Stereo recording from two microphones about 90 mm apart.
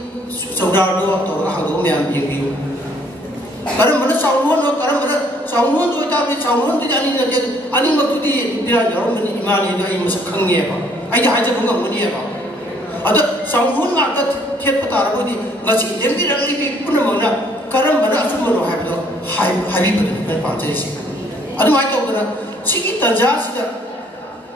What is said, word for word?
sau đó tôi tôi hàng tôi miền miền hiu karena mana sau luôn nó karena mana sau luôn tôi ta biết sau luôn tôi anh là cái anh mà tôi đi đi ra rồi mình iman đi đây mà sẽ khăng nghe vào anh hai trăm không gặp mình nghe vào ở đó sau luôn mà ta thiết bắt đầu rồi đi mà chỉ đem đi ra đi cái cũng là mana karena mana asal mana hai đó hai hai bị bệnh cái bản chất gì anh nói tôi cái gì ta giá gì đó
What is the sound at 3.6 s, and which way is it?
A man's voice, 20° left (ahead or behind).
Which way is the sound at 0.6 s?
25° left (ahead or behind).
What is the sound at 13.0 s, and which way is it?
A woman's voice, 20° left (ahead or behind).